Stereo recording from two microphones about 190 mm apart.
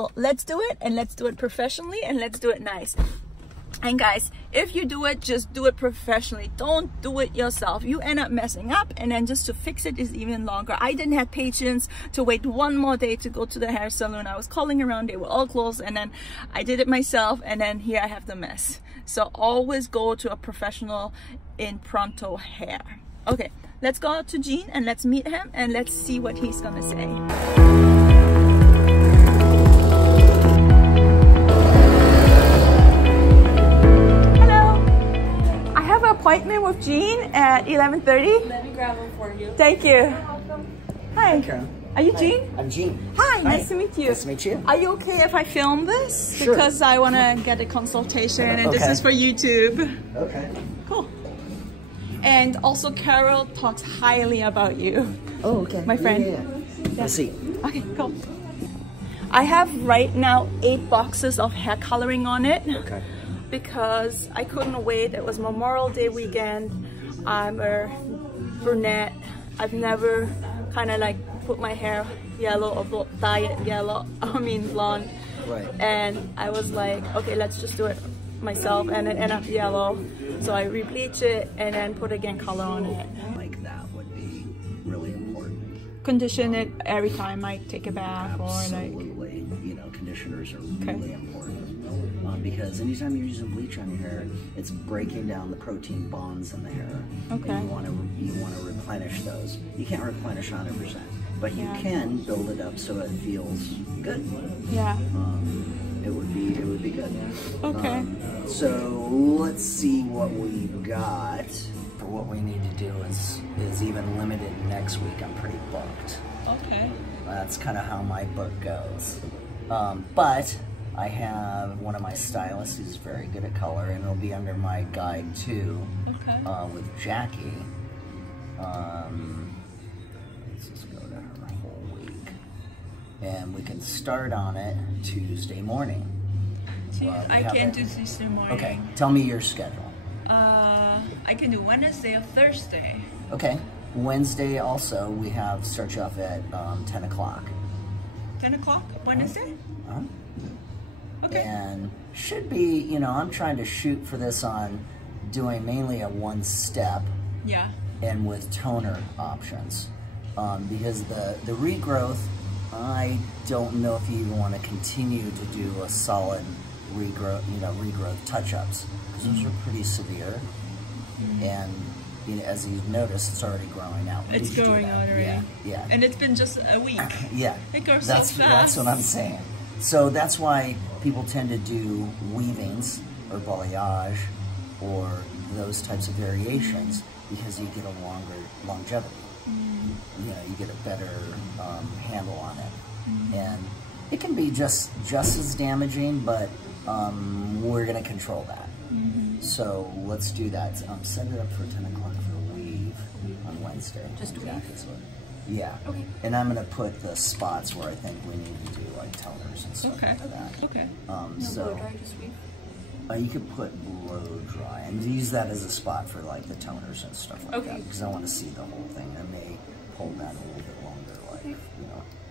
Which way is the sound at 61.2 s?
5° left (ahead or behind).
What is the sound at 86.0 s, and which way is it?
A woman's voice, 5° right (ahead or behind).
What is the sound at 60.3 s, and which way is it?
A woman's voice, 25° right (ahead or behind).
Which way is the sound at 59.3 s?
5° right (ahead or behind).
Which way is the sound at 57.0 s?
Centre (ahead or behind).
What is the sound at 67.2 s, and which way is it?
A woman's voice, 10° left (ahead or behind).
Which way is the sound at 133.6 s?
10° right (ahead or behind).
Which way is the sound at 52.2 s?
25° right (ahead or behind).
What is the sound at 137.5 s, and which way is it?
Speech, 40° left (ahead or behind).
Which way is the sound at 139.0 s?
10° right (ahead or behind).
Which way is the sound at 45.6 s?
10° right (ahead or behind).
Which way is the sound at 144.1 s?
10° right (ahead or behind).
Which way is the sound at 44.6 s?
20° left (ahead or behind).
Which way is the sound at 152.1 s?
10° right (ahead or behind).